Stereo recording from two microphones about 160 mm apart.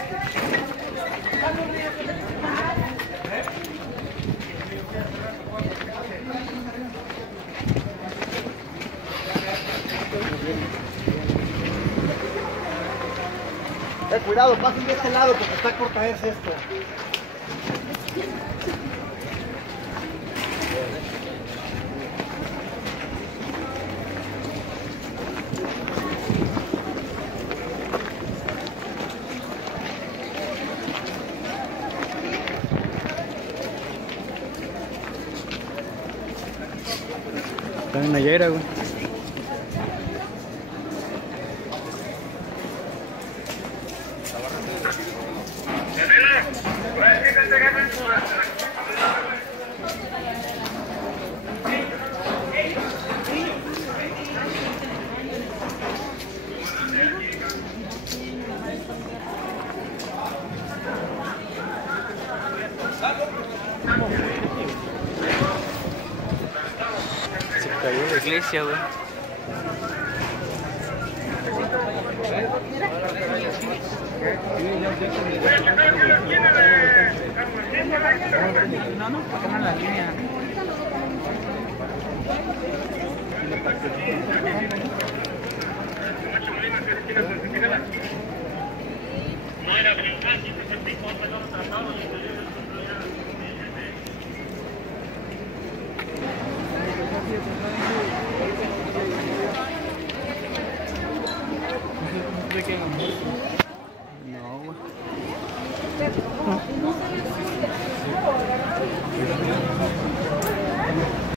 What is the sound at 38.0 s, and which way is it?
Speech, 25° right (ahead or behind).